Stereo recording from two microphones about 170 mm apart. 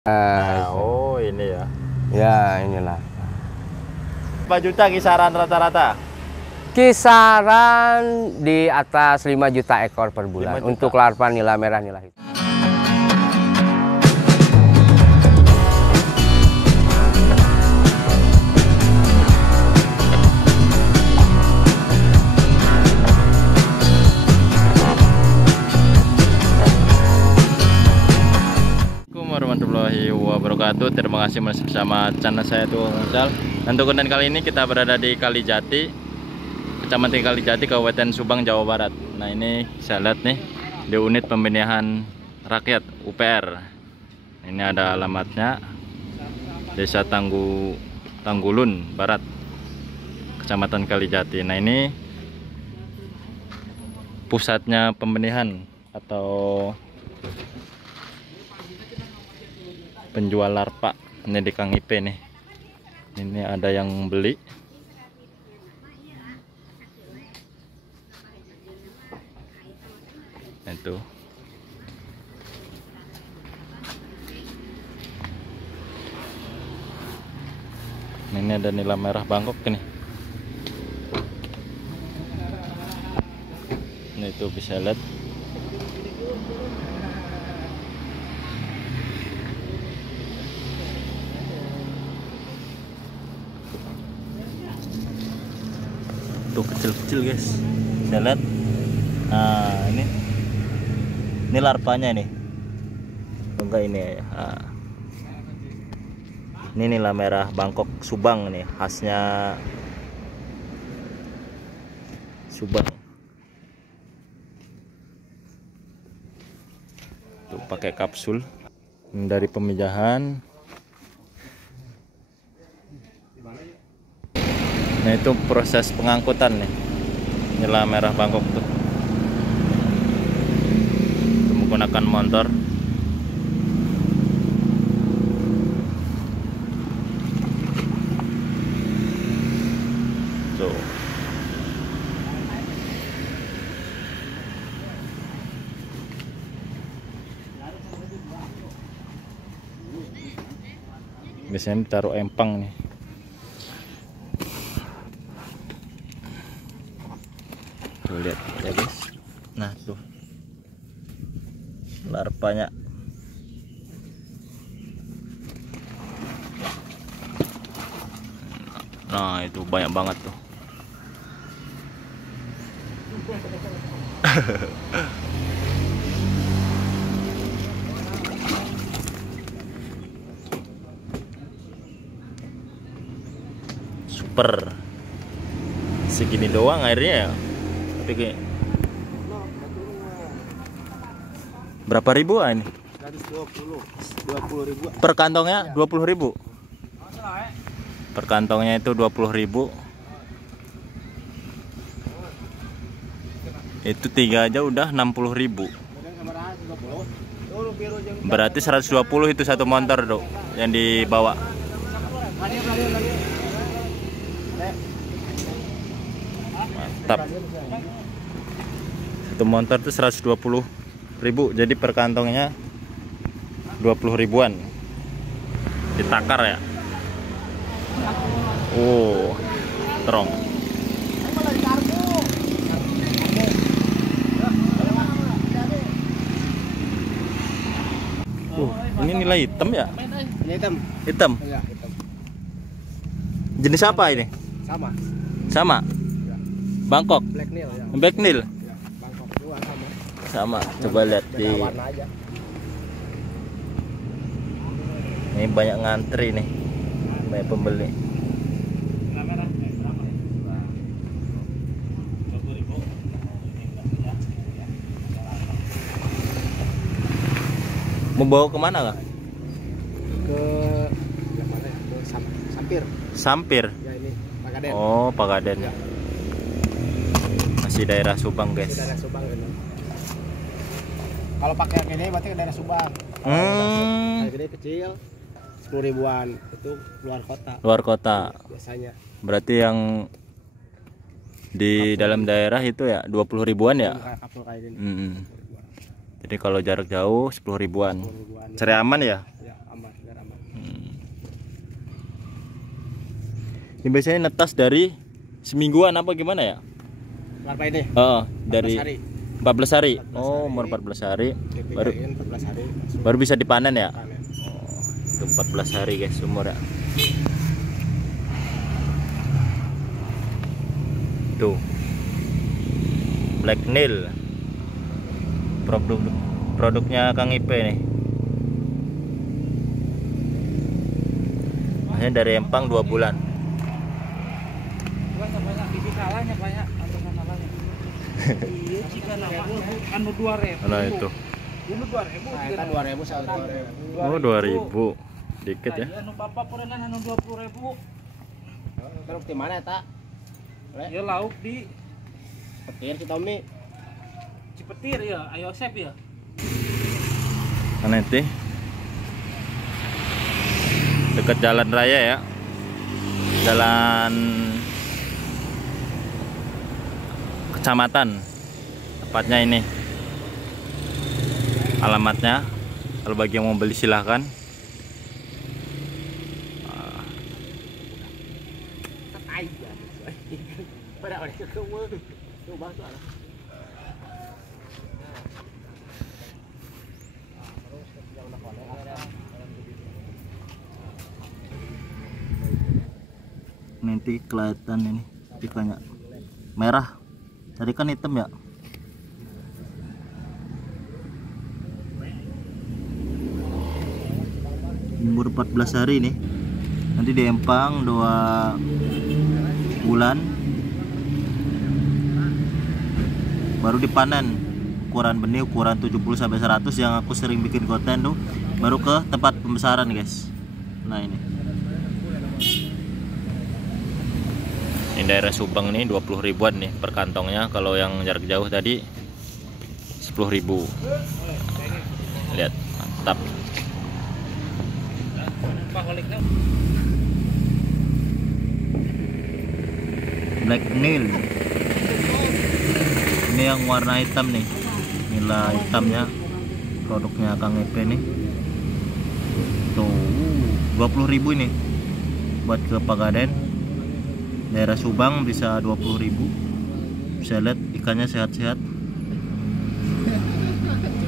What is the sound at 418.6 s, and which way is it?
Speech, centre (ahead or behind).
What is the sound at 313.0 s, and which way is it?
Speech, 25° left (ahead or behind).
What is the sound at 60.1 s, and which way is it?
Speech, 25° left (ahead or behind).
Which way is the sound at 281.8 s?
50° left (ahead or behind).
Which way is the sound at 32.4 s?
25° left (ahead or behind).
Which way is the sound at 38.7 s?
25° left (ahead or behind).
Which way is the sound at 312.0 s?
75° left (ahead or behind).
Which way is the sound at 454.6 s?
5° right (ahead or behind).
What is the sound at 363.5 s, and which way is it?
Mantra, 10° left (ahead or behind).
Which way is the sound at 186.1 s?
5° left (ahead or behind).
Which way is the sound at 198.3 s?
Centre (ahead or behind).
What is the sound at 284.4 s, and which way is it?
Speech, 90° left.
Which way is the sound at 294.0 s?
70° left (ahead or behind).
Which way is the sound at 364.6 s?
45° left (ahead or behind).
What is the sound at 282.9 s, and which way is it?
Speech, 15° left (ahead or behind).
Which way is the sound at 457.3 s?
5° right (ahead or behind).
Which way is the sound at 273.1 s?
15° left (ahead or behind).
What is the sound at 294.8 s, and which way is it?
Speech, 15° left (ahead or behind).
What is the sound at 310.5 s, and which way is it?
Speech, 20° left (ahead or behind).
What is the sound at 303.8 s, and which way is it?
Speech, 20° left (ahead or behind).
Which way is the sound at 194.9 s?
25° left (ahead or behind).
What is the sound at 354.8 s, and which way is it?
Speech, 20° left (ahead or behind).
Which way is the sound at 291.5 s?
5° left (ahead or behind).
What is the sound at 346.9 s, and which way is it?
Speech, 30° left (ahead or behind).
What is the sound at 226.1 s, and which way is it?
Speech, 5° left (ahead or behind).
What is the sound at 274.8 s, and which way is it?
Speech, 10° left (ahead or behind).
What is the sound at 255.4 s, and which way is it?
Speech, 10° left (ahead or behind).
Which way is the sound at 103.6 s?
10° right (ahead or behind).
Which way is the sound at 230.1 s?
Centre (ahead or behind).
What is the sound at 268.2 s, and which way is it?
Speech, 25° left (ahead or behind).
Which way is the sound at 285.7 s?
75° left (ahead or behind).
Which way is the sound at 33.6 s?
10° left (ahead or behind).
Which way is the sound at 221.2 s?
20° left (ahead or behind).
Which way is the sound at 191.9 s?
20° left (ahead or behind).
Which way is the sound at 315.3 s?
5° left (ahead or behind).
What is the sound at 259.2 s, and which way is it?
Vehicle, 45° left (ahead or behind).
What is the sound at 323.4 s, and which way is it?
Speech, 10° left (ahead or behind).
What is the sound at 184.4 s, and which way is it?
Speech, 10° left (ahead or behind).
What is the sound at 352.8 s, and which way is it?
Speech, 40° left (ahead or behind).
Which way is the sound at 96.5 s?
15° right (ahead or behind).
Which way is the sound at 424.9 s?
5° left (ahead or behind).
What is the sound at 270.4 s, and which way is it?
Vehicle, 65° left (ahead or behind).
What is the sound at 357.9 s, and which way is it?
Mantra, 5° left (ahead or behind).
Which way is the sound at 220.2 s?
5° left (ahead or behind).